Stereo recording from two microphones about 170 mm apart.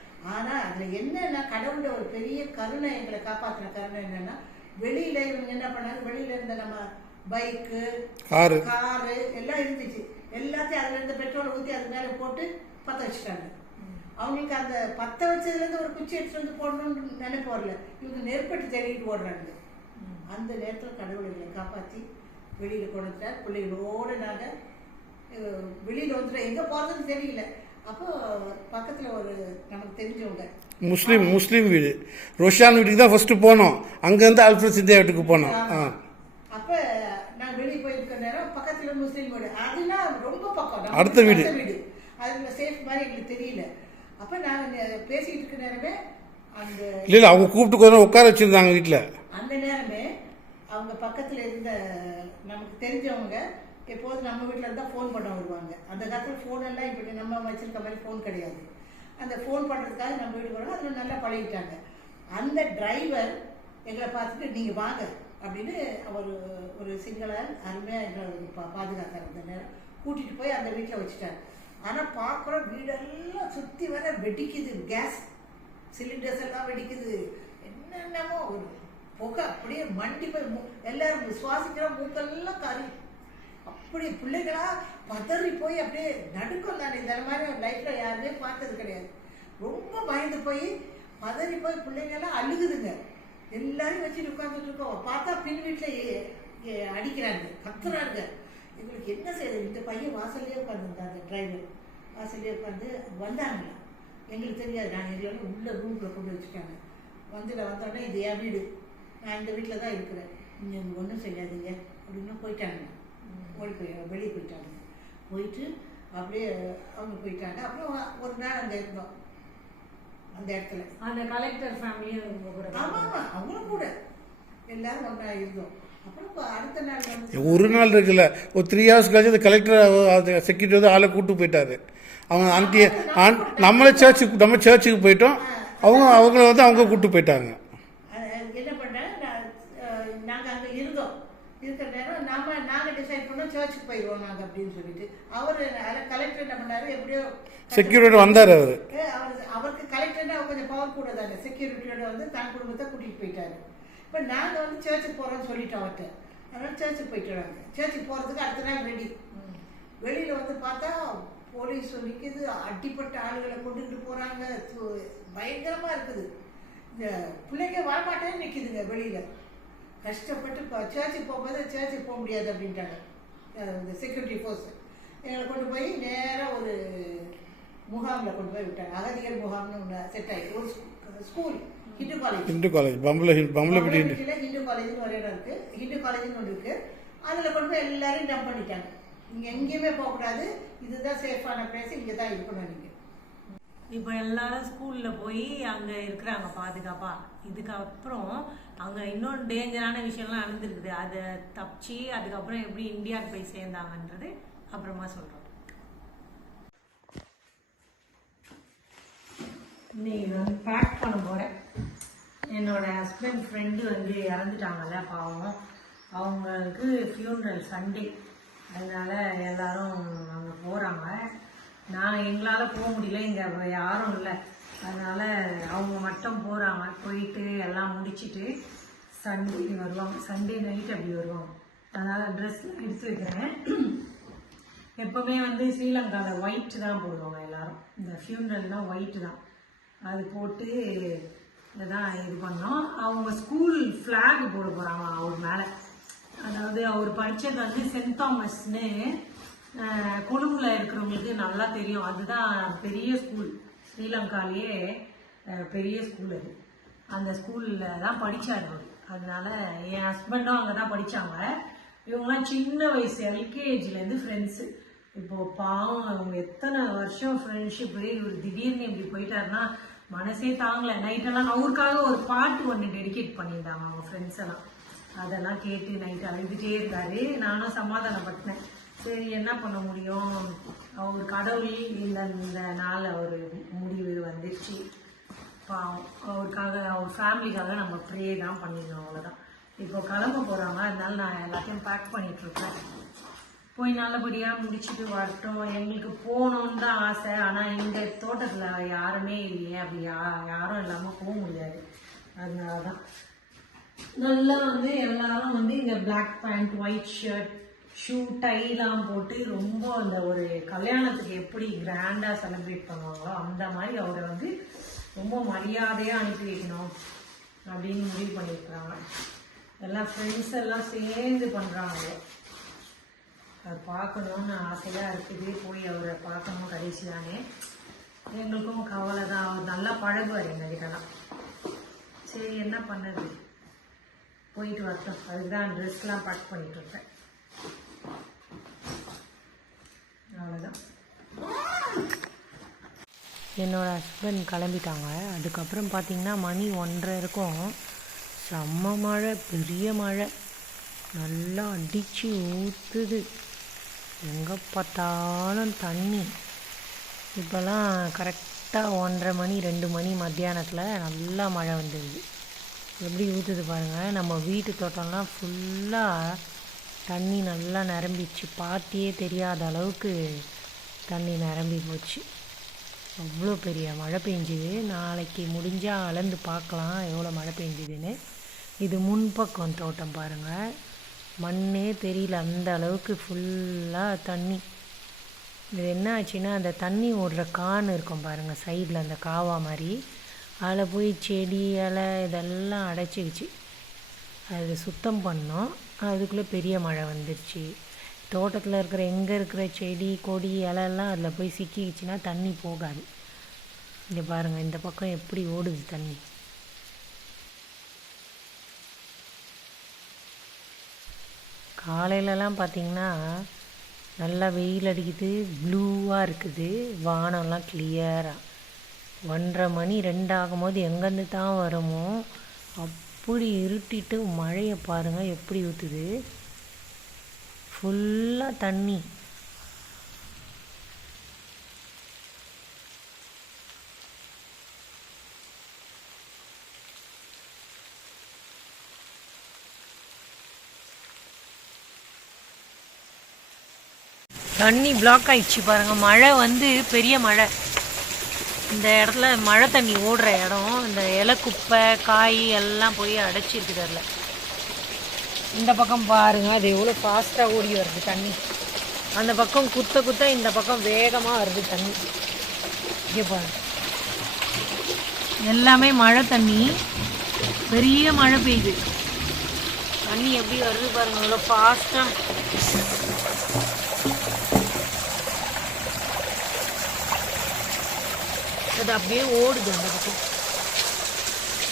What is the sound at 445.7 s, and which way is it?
Speech, 5° right (ahead or behind).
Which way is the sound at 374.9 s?
10° right (ahead or behind).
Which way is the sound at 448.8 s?
5° left (ahead or behind).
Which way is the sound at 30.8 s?
10° right (ahead or behind).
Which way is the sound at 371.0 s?
10° right (ahead or behind).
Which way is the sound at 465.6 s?
10° left (ahead or behind).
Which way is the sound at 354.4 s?
15° right (ahead or behind).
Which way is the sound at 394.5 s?
5° right (ahead or behind).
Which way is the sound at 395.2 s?
15° right (ahead or behind).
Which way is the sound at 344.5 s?
10° right (ahead or behind).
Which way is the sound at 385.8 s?
5° right (ahead or behind).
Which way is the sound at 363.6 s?
10° right (ahead or behind).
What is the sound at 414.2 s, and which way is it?
Speech, 10° right (ahead or behind).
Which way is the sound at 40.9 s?
15° right (ahead or behind).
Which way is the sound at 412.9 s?
10° right (ahead or behind).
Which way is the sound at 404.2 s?
5° right (ahead or behind).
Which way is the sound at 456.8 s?
25° left (ahead or behind).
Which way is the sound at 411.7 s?
15° right (ahead or behind).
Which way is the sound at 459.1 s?
5° left (ahead or behind).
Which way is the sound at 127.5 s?
10° right (ahead or behind).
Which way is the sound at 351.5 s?
10° right (ahead or behind).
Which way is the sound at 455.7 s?
5° right (ahead or behind).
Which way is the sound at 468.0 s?
5° left (ahead or behind).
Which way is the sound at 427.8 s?
10° right (ahead or behind).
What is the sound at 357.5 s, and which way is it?
Frying, 15° right (ahead or behind).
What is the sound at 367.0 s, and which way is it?
Speech, 10° right (ahead or behind).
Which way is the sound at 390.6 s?
5° right (ahead or behind).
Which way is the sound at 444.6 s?
Centre (ahead or behind).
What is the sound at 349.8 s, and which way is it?
Speech, 5° right (ahead or behind).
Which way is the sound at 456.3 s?
30° left (ahead or behind).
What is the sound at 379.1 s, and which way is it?
Speech, 15° right (ahead or behind).